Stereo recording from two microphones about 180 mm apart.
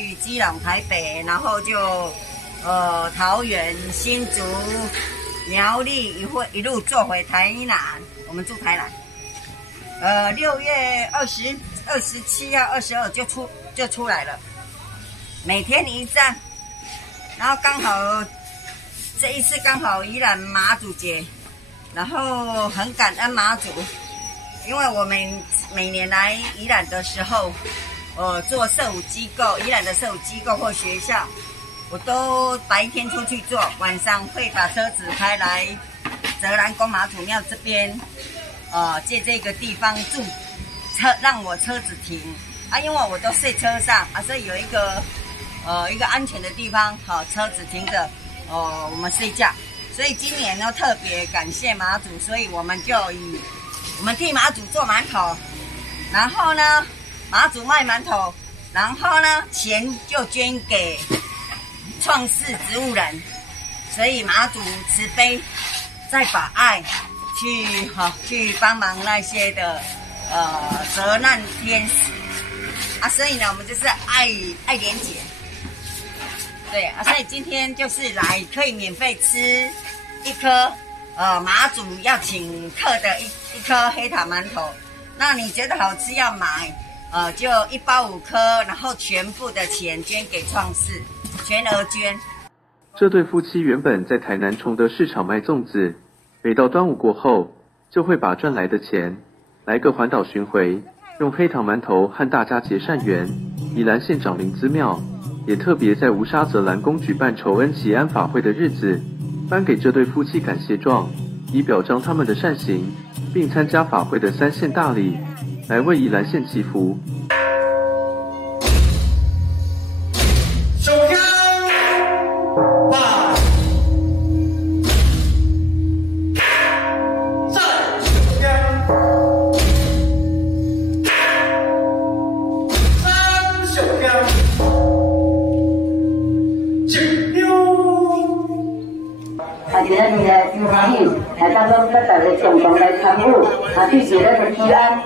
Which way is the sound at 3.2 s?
Centre (ahead or behind).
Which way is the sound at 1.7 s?
20° left (ahead or behind).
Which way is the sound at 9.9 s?
20° left (ahead or behind).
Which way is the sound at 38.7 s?
Centre (ahead or behind).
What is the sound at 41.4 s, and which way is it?
A woman's voice, centre (ahead or behind).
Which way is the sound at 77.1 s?
Centre (ahead or behind).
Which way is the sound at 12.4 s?
20° left (ahead or behind).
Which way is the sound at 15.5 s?
15° left (ahead or behind).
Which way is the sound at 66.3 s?
Centre (ahead or behind).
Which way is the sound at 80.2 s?
Centre (ahead or behind).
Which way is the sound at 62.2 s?
Centre (ahead or behind).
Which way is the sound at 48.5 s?
Centre (ahead or behind).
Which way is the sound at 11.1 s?
Centre (ahead or behind).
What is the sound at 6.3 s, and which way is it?
A woman's voice, 15° left (ahead or behind).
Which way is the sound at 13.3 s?
Centre (ahead or behind).